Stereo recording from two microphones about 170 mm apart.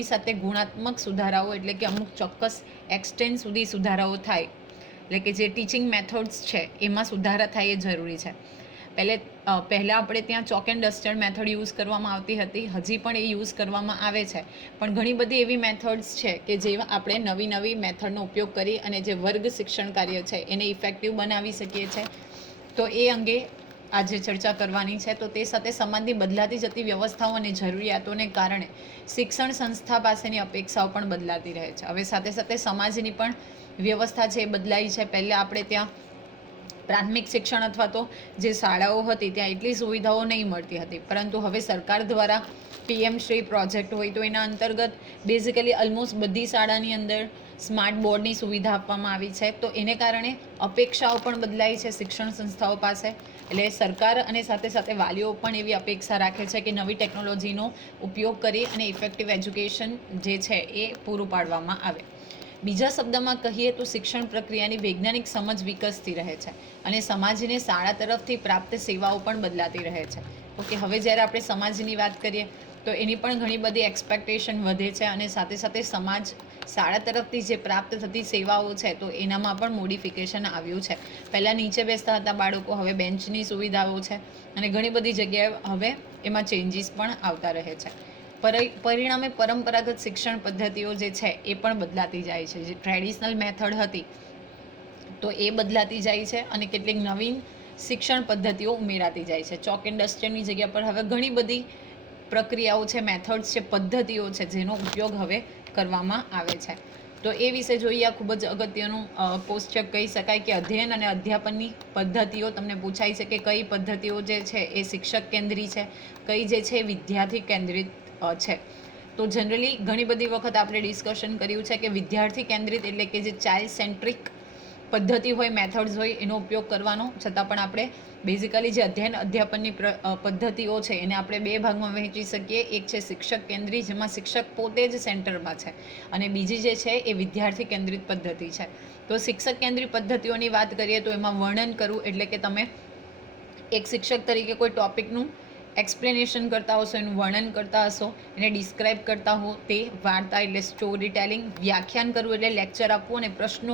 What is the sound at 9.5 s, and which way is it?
A woman's voice, 50° right (ahead or behind).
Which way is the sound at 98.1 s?
55° right (ahead or behind).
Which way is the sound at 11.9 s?
45° right (ahead or behind).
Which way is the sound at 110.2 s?
50° right (ahead or behind).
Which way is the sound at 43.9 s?
50° right (ahead or behind).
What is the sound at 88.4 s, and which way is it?
A man's voice, 50° right (ahead or behind).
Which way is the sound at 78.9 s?
50° right (ahead or behind).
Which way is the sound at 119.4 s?
45° right (ahead or behind).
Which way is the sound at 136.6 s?
45° right (ahead or behind).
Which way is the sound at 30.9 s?
50° right (ahead or behind).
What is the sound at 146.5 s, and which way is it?
A woman's voice, 45° right (ahead or behind).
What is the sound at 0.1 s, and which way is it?
A woman's voice, 45° right (ahead or behind).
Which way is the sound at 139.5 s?
40° right (ahead or behind).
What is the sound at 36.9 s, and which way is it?
A woman's voice, 50° right (ahead or behind).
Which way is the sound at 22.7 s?
45° right (ahead or behind).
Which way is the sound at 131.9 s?
40° right (ahead or behind).